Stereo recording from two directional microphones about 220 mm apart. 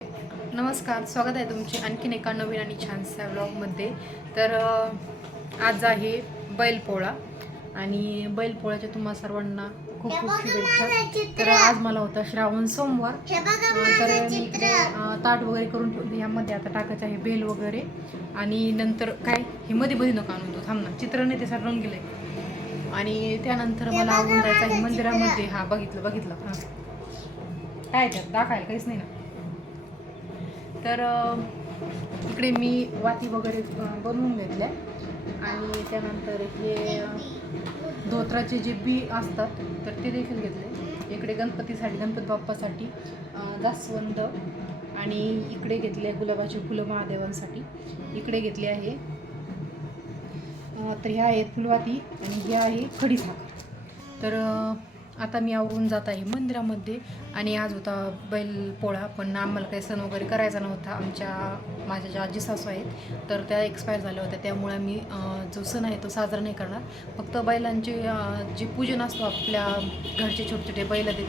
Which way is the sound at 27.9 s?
10° left (ahead or behind).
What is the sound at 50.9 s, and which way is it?
A woman's voice, 30° right (ahead or behind).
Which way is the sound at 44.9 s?
30° right (ahead or behind).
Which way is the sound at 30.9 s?
10° left (ahead or behind).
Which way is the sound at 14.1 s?
35° right (ahead or behind).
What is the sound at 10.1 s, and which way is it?
A child's voice, 25° right (ahead or behind).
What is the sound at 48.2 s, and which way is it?
A woman's voice, 35° right (ahead or behind).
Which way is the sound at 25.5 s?
Centre (ahead or behind).